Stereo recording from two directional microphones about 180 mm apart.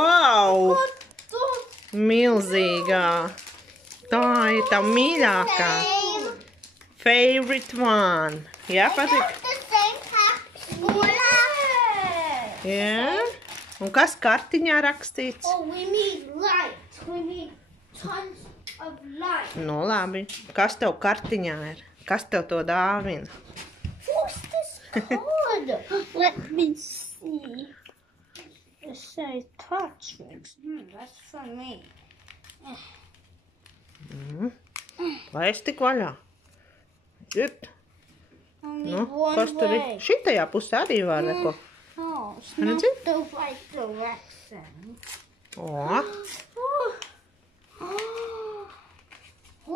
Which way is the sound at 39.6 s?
10° left (ahead or behind).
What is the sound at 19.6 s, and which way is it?
Speech, 5° left (ahead or behind).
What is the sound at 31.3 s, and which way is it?
A woman's voice, 20° right (ahead or behind).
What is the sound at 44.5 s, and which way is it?
Speech, 30° right (ahead or behind).